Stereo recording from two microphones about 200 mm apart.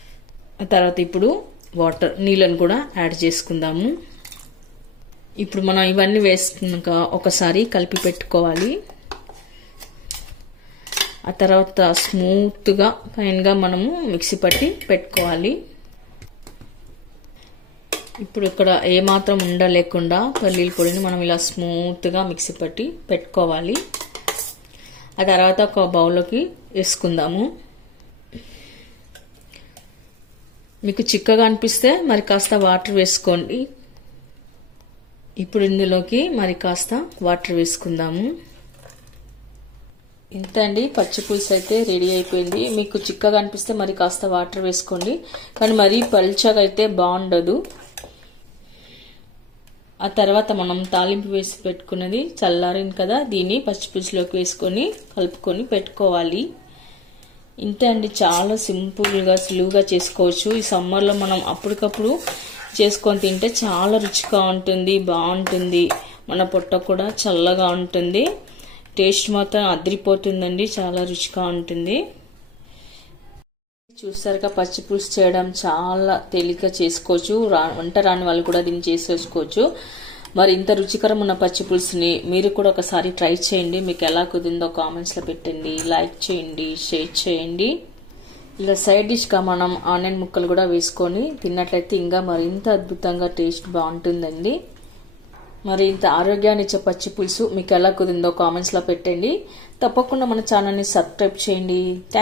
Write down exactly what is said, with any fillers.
ఆ తర్వాత ఇప్పుడు వాటర్ నీళ్ళని కూడా యాడ్ చేసుకుందాము. ఇప్పుడు మనం ఇవన్నీ వేసుకున్నాక ఒకసారి కలిపి పెట్టుకోవాలి. ఆ తర్వాత స్మూత్గా ఫైన్గా మనము మిక్సీ పట్టి పెట్టుకోవాలి. ఇప్పుడు ఇక్కడ ఏమాత్రం ఉండలేకుండా పల్లీల పొడిని మనం ఇలా స్మూత్గా మిక్సీ పట్టి పెట్టుకోవాలి. ఆ తర్వాత ఒక బౌల్లోకి వేసుకుందాము. మీకు చిక్కగా అనిపిస్తే మరి కాస్త వాటర్ వేసుకోండి. ఇప్పుడు ఇందులోకి మరి కాస్త వాటర్ వేసుకుందాము. ఇంత అండి, పచ్చి పులుసు అయితే రెడీ అయిపోయింది. మీకు చిక్కగా అనిపిస్తే మరి కాస్త వాటర్ వేసుకోండి, కానీ మరీ పల్చగా అయితే బాగుండదు. ఆ తర్వాత మనం తాలింపు వేసి పెట్టుకున్నది చల్లారింది కదా, దీన్ని పచ్చి పులుసులోకి వేసుకొని కలుపుకొని పెట్టుకోవాలి. ఇంతే అండి, చాలా సింపుల్గా సులువుగా చేసుకోవచ్చు. ఈ సమ్మర్లో మనం అప్పటికప్పుడు చేసుకొని తింటే చాలా రుచిగా ఉంటుంది, బాగుంటుంది. మన పొట్ట కూడా చల్లగా ఉంటుంది. టేస్ట్ మాత్రం అదిరిపోతుందండి, చాలా రుచిగా ఉంటుంది. చూసారుగా పచ్చి పులుసు చేయడం చాలా తేలిక చేసుకోవచ్చు. రా వంట రాని వాళ్ళు కూడా దీన్ని చేసేసుకోవచ్చు. మరి ఇంత రుచికరం ఉన్న పచ్చి పులుసుని మీరు కూడా ఒకసారి ట్రై చేయండి. మీకు ఎలా కుదిరిందో కామెంట్స్లో పెట్టండి, లైక్ చేయండి, షేర్ చేయండి. ఇలా సైడ్ డిష్గా మనం ఆనియన్ ముక్కలు కూడా వేసుకొని తిన్నట్లయితే ఇంకా మరింత అద్భుతంగా టేస్ట్ బాగుంటుందండి. మరి ఇంత ఆరోగ్యాన్ని ఇచ్చే పచ్చి పులుసు మీకు ఎలా కుదిరిందో కామెంట్స్లో పెట్టండి. తప్పకుండా మన ఛానల్ని సబ్స్క్రైబ్ చేయండి.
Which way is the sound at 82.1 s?
25° left (ahead or behind).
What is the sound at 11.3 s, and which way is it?
Speech, 50° left (ahead or behind).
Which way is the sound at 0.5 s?
40° left (ahead or behind).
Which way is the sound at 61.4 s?
35° left (ahead or behind).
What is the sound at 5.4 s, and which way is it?
Speech, 40° left (ahead or behind).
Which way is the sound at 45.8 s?
25° left (ahead or behind).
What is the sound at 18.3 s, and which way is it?
Speech, 45° left (ahead or behind).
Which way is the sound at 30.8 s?
45° left (ahead or behind).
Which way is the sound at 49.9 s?
30° left (ahead or behind).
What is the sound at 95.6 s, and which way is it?
A woman's voice, 25° left (ahead or behind).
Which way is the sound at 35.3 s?
40° left (ahead or behind).